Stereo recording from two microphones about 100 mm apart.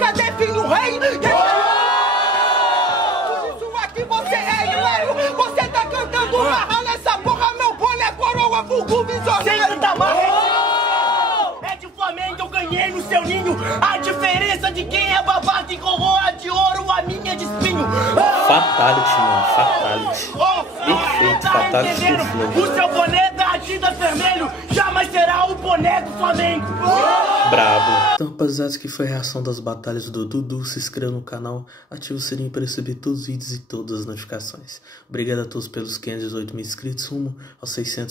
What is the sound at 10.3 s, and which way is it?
Crowd, 45° left (ahead or behind).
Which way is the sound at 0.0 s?
10° right (ahead or behind).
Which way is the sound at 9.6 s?
10° left (ahead or behind).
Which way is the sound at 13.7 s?
10° right (ahead or behind).